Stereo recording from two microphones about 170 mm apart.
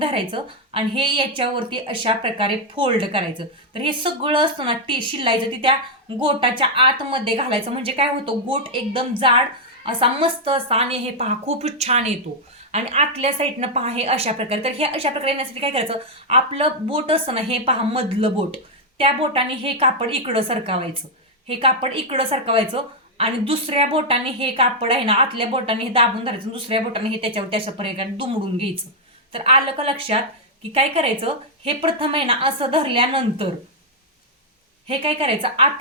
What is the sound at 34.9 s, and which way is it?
A woman's voice, 35° right (ahead or behind).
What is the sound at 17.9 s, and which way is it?
A woman's voice, 30° right (ahead or behind).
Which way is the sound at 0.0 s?
30° right (ahead or behind).